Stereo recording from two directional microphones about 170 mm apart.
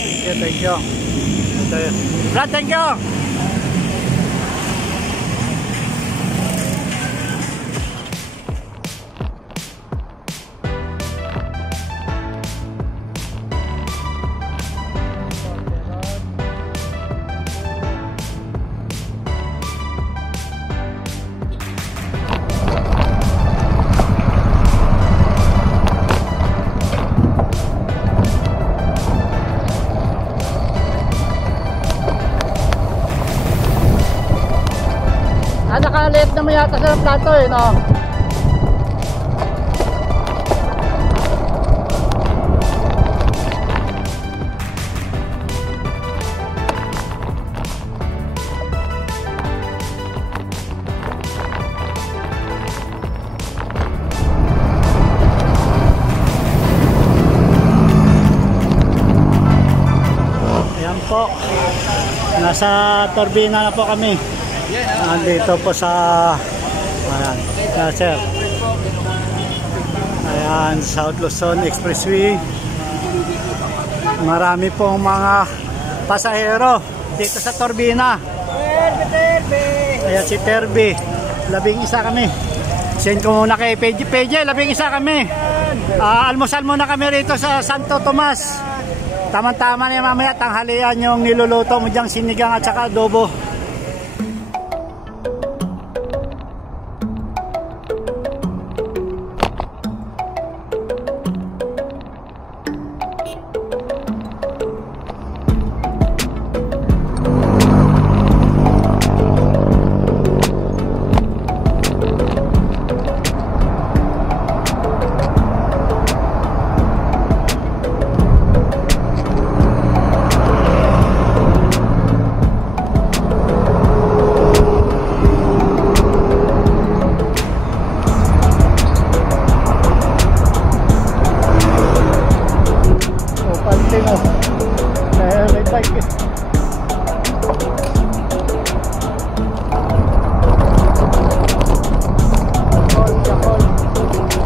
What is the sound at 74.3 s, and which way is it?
Speech, 10° right (ahead or behind).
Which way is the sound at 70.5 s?
5° right (ahead or behind).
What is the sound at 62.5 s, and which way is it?
Speech, 30° right (ahead or behind).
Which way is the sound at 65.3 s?
10° right (ahead or behind).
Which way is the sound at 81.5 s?
20° right (ahead or behind).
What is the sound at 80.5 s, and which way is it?
Speech, 5° right (ahead or behind).